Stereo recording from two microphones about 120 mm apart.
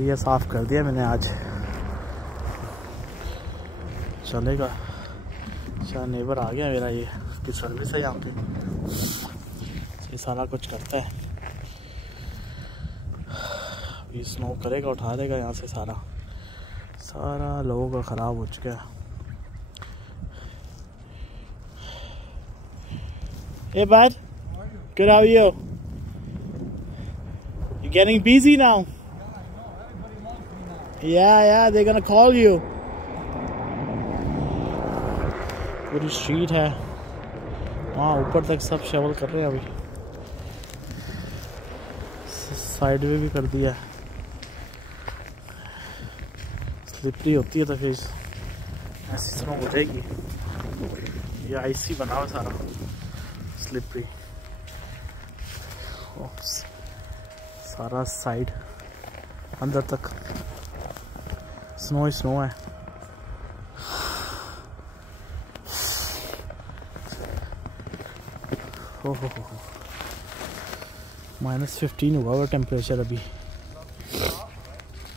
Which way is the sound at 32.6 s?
90° right.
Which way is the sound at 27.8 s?
85° right.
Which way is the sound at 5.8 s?
35° right (ahead or behind).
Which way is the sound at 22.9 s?
75° right (ahead or behind).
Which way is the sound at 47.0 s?
45° right (ahead or behind).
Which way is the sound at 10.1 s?
55° right (ahead or behind).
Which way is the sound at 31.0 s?
90° right.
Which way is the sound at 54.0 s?
30° right (ahead or behind).